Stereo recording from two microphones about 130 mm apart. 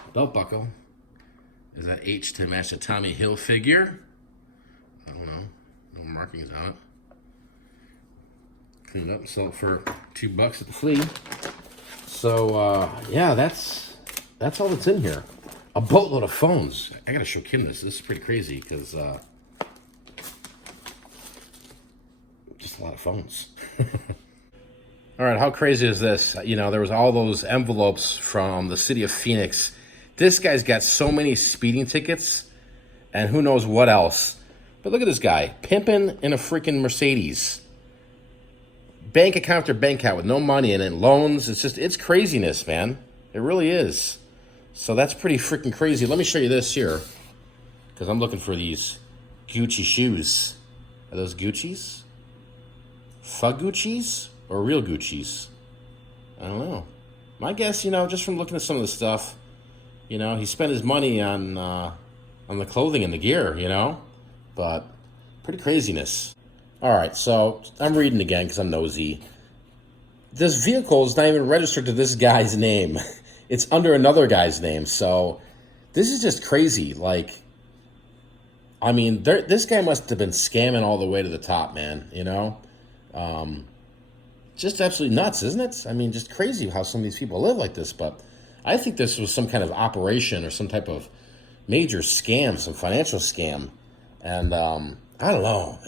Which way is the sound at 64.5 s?
30° right (ahead or behind).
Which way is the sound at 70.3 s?
20° right (ahead or behind).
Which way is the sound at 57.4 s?
20° right (ahead or behind).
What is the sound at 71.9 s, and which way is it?
Speech, 20° right (ahead or behind).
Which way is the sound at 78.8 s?
15° right (ahead or behind).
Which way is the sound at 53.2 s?
20° right (ahead or behind).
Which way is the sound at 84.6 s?
5° right (ahead or behind).